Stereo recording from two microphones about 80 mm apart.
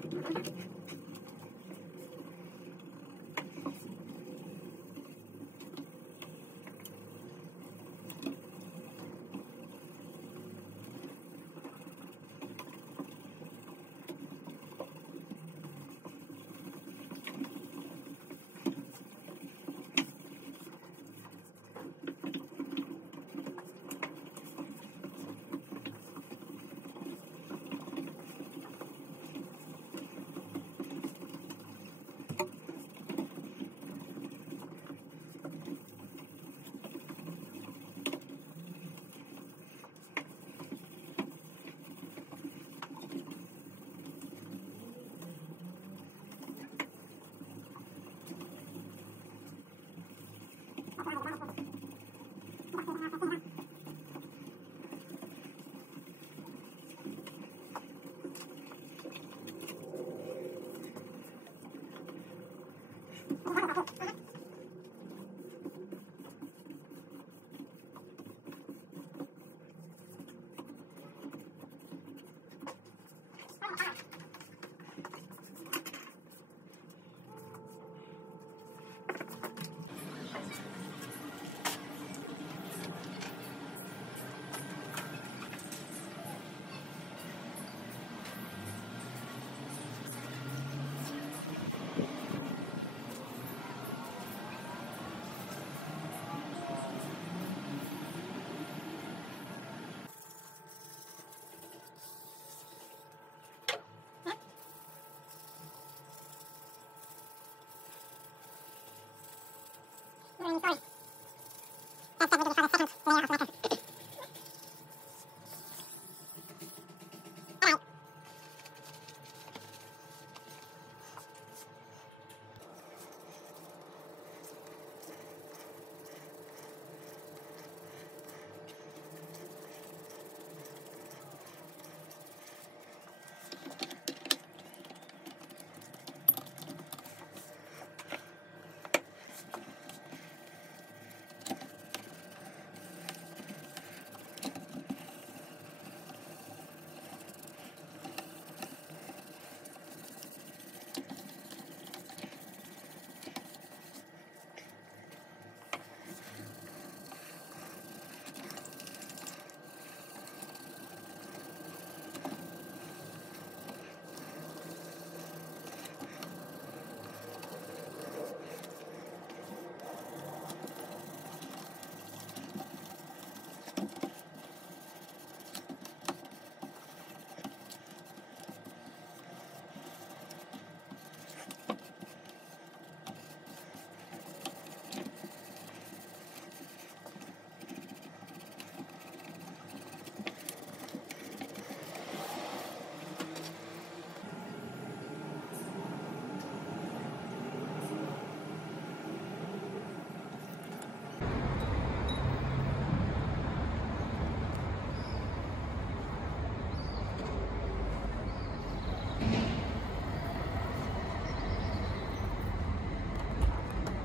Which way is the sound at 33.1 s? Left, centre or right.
Left.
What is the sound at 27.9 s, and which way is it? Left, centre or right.
Sewing machine, left.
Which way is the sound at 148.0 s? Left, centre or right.
Centre.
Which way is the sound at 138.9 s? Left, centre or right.
Centre.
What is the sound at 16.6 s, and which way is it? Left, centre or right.
Sewing machine, left.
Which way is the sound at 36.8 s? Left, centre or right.
Left.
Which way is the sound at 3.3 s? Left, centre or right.
Left.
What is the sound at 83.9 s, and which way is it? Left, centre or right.
Printer, centre.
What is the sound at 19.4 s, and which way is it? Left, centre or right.
Printer, left.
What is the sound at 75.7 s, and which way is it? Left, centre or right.
Scratch, left.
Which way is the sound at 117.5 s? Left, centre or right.
Centre.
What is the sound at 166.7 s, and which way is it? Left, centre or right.
Sewing machine, centre.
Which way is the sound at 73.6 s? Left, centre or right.
Left.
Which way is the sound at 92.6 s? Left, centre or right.
Centre.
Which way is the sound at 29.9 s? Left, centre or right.
Left.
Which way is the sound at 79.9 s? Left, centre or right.
Centre.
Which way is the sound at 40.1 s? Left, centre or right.
Left.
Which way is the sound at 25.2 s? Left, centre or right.
Left.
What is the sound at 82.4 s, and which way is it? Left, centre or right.
Printer, centre.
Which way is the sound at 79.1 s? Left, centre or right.
Left.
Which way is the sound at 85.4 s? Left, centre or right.
Centre.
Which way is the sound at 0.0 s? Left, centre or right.
Left.